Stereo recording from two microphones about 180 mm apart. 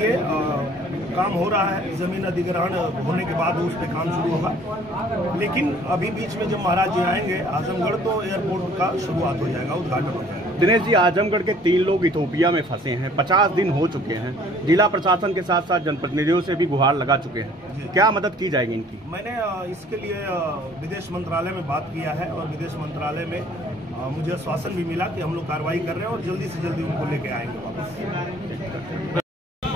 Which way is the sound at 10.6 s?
25° right (ahead or behind).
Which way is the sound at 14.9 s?
25° right (ahead or behind).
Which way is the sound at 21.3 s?
15° right (ahead or behind).